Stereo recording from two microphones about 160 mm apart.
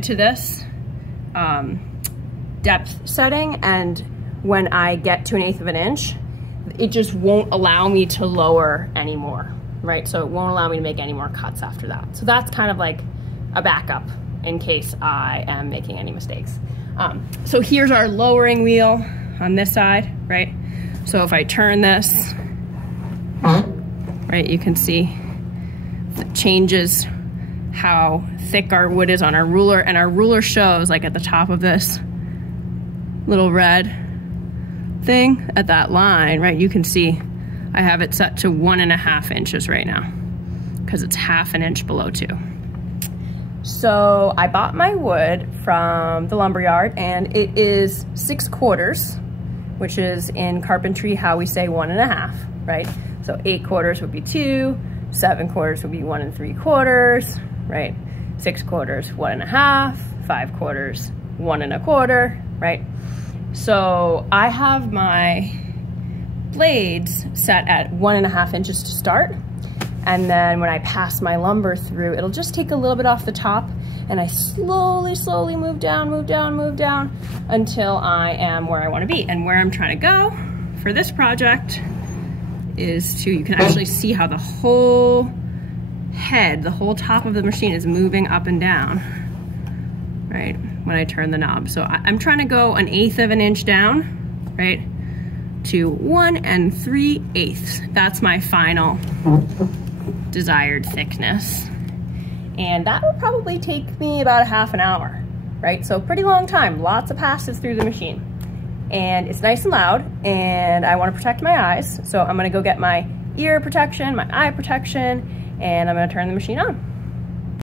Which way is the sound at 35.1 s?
65° right (ahead or behind).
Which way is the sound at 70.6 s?
20° right (ahead or behind).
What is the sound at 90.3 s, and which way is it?
Speech, 75° right (ahead or behind).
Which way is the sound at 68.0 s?
25° right (ahead or behind).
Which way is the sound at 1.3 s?
70° right (ahead or behind).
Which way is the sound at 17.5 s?
60° right (ahead or behind).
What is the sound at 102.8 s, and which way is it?
A woman's voice, 25° right (ahead or behind).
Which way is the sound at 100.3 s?
70° right (ahead or behind).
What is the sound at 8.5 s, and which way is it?
A woman's voice, 25° right (ahead or behind).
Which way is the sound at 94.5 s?
75° right (ahead or behind).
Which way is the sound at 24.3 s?
65° right (ahead or behind).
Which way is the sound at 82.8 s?
70° right (ahead or behind).